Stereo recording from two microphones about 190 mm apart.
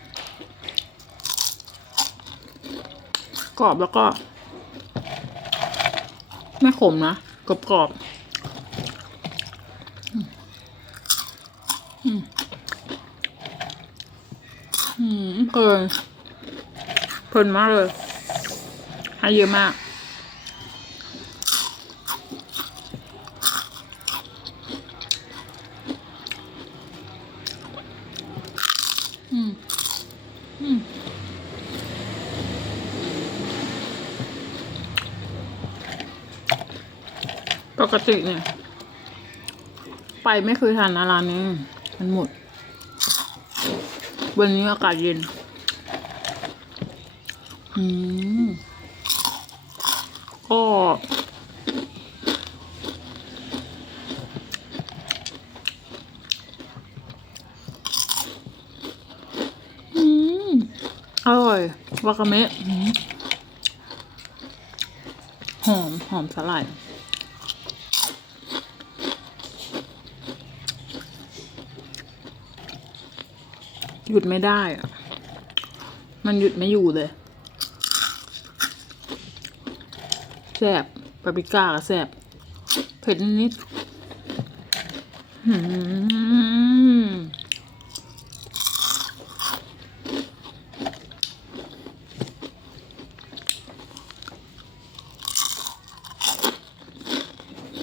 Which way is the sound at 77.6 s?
20° right (ahead or behind).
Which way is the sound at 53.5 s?
25° right (ahead or behind).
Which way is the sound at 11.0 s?
20° right (ahead or behind).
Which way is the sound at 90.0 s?
20° right (ahead or behind).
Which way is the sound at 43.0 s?
20° right (ahead or behind).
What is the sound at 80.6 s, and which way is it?
A woman's voice, 15° right (ahead or behind).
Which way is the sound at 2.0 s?
20° right (ahead or behind).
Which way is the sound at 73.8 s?
15° right (ahead or behind).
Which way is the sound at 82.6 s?
20° right (ahead or behind).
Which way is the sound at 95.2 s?
20° right (ahead or behind).